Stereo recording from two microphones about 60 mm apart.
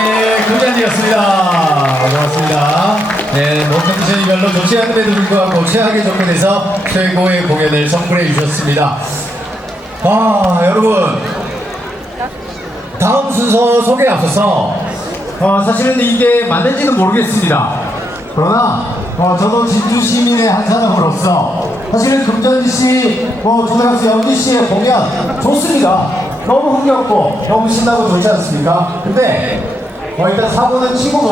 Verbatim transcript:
네, 금잔디였습니다. 고맙습니다. 네, 뭐 컨디션이 별로 좋지 않은데도 불구하고 최악의 조건에서 최고의 공연을 선물해 주셨습니다. 아, 여러분, 다음 순서 소개에 앞서서 어, 사실은 이게 맞는지는 모르겠습니다. 그러나 어, 저도 진주 시민의 한 사람으로서 사실은 금잔디씨, 뭐 조대가수 영지씨의 공연 좋습니다. 너무 흥겹고 너무 신나고 좋지 않습니까? 근데 어, 일단 사고는 치고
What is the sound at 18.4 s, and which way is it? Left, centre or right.
Music, left.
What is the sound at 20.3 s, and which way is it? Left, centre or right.
A man's voice, left.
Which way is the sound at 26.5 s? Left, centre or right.
Left.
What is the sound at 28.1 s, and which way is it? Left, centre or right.
A man's voice, right.